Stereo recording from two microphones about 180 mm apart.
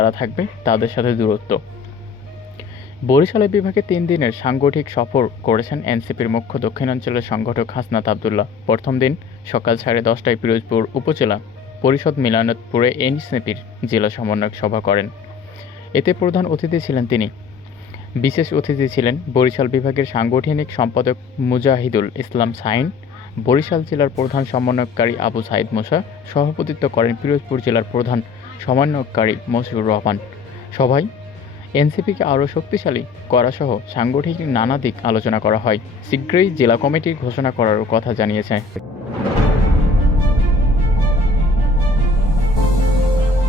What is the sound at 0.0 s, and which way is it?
Speech, 25° left (ahead or behind).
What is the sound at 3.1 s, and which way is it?
Speech, 20° left (ahead or behind).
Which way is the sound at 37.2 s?
35° left (ahead or behind).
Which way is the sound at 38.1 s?
20° left (ahead or behind).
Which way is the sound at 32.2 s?
35° left (ahead or behind).